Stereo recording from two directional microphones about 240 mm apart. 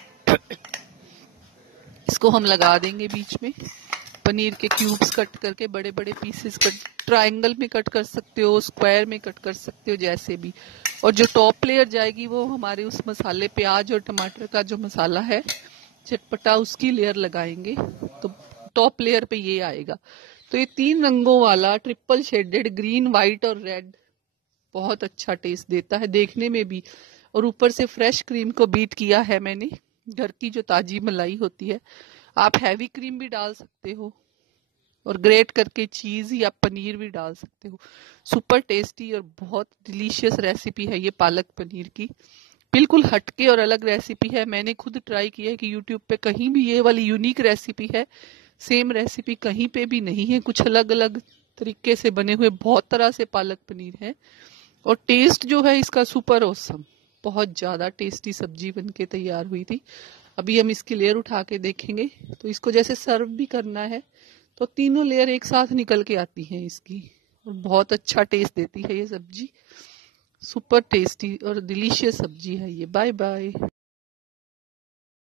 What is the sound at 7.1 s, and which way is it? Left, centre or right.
Speech, right.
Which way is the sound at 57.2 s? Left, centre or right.
Right.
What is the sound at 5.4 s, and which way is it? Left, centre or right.
Speech, right.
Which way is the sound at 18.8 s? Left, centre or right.
Right.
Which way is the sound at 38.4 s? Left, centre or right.
Right.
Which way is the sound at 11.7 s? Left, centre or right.
Right.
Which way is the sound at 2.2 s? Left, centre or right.
Right.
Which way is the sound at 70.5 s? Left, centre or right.
Right.